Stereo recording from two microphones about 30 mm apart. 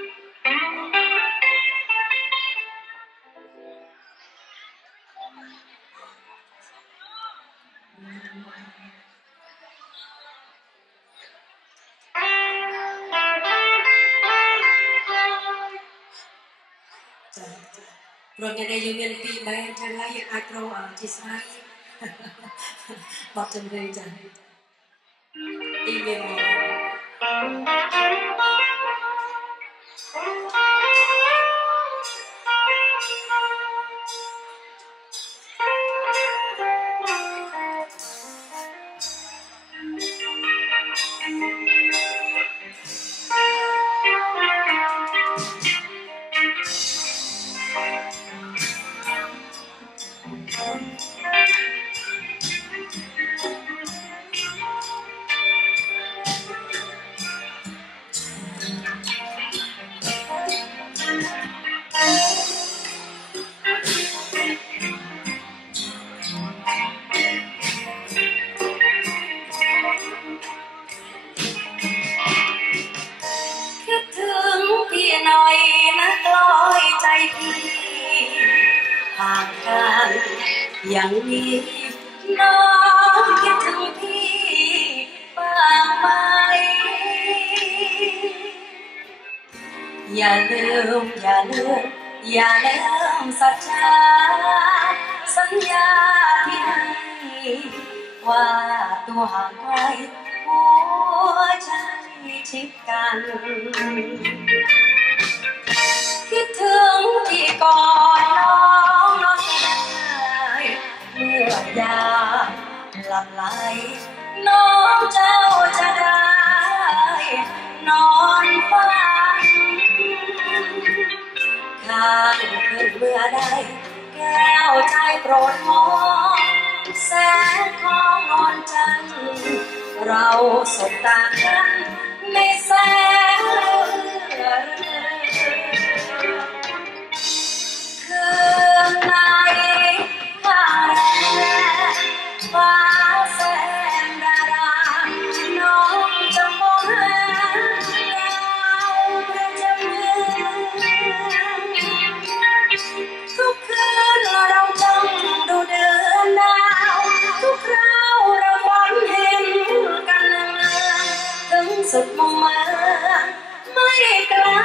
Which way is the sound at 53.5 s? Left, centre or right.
Centre.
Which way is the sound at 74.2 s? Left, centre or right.
Right.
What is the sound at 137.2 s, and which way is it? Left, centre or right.
Music, centre.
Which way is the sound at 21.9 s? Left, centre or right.
Centre.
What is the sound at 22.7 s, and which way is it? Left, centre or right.
A woman's voice, centre.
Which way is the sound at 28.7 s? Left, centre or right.
Centre.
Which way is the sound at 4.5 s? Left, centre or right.
Centre.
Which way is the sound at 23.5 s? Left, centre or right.
Centre.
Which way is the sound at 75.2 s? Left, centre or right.
Right.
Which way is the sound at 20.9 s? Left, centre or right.
Centre.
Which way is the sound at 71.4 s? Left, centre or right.
Centre.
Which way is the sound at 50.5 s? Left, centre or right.
Centre.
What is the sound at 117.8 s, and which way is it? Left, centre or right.
Music, centre.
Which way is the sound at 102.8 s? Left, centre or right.
Centre.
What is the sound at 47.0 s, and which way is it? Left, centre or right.
Music, centre.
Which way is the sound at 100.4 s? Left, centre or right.
Centre.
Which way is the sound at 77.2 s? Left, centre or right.
Right.